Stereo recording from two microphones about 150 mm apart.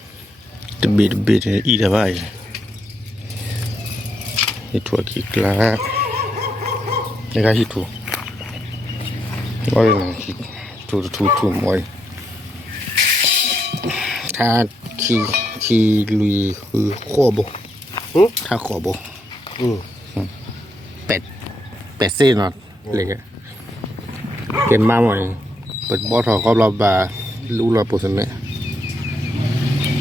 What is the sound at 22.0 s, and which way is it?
Speech, 25° right (ahead or behind).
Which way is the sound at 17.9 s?
25° left (ahead or behind).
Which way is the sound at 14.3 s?
15° right (ahead or behind).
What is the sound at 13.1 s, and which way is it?
Music, 75° right (ahead or behind).